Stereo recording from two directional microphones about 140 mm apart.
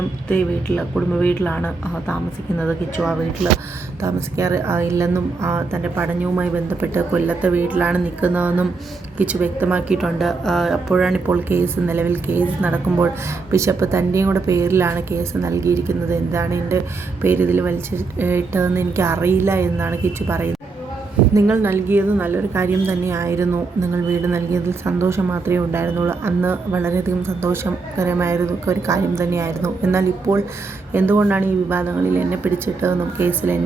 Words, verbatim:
വീട്ടിൽ കുടുംബ വീട്ടിലാണ് താമസിക്കുന്നത്. കിച്ചു ആ വീട്ടിൽ താമസിക്കാറ് ഇല്ലെന്നും തൻ്റെ പഠനവുമായി ബന്ധപ്പെട്ട് കൊല്ലത്തെ വീട്ടിലാണ് നിൽക്കുന്നതെന്നും കിച്ചു വ്യക്തമാക്കിയിട്ടുണ്ട്. അപ്പോഴാണിപ്പോൾ കേസ് നിലവിൽ കേസ് നടക്കുമ്പോൾ ബിഷപ്പ് തൻ്റെയും കൂടെ പേരിലാണ് കേസ് നൽകിയിരിക്കുന്നത്. എന്താണ് എൻ്റെ പേര് ഇതിൽ വലിച്ചിട്ടതെന്ന് എനിക്ക് അറിയില്ല എന്നാണ് കിച്ചു പറയുന്നത്. നിങ്ങൾ നൽകിയത് നല്ലൊരു കാര്യം തന്നെയായിരുന്നു. നിങ്ങൾ വീട് നൽകിയതിൽ സന്തോഷം മാത്രമേ ഉണ്ടായിരുന്നുള്ളൂ. അന്ന് വളരെയധികം സന്തോഷകരമായിരുന്നു ഒരു കാര്യം തന്നെയായിരുന്നു. എന്നാൽ ഇപ്പോൾ എന്തുകൊണ്ടാണ് ഈ വിവാദങ്ങളിൽ എന്നെ പിടിച്ചിട്ടതെന്നും കേസിൽ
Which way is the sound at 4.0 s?
20° right (ahead or behind).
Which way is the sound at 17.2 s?
15° right (ahead or behind).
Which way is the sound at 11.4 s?
15° right (ahead or behind).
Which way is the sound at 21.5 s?
15° right (ahead or behind).